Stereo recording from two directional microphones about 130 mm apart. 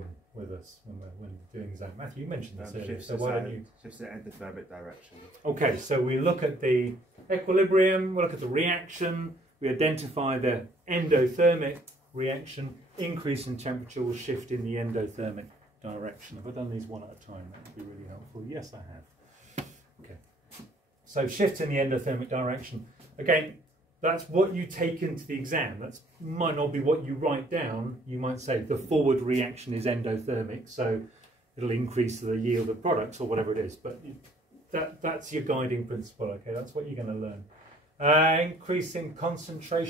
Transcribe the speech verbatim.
with us when we're when doing Zhang. Matthew, you mentioned this um, earlier, so why don't you... Shifts the endothermic direction. Okay, so we look at the equilibrium, we look at the reaction, we identify the endothermic reaction, increase in temperature will shift in the endothermic direction. Have I done these one at a time? That would be really helpful. Yes, I have. Okay. So shifts in the endothermic direction. Again, that's what you take into the exam. That might not be what you write down. You might say the forward reaction is endothermic, so it'll increase the yield of products or whatever it is. But that, that's your guiding principle, okay? That's what you're going to learn. Uh, increase in concentration.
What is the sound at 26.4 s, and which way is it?
Speech, 75° right (ahead or behind).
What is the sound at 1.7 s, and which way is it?
Speech, 75° right (ahead or behind).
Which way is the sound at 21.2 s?
90° right.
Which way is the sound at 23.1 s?
90° right.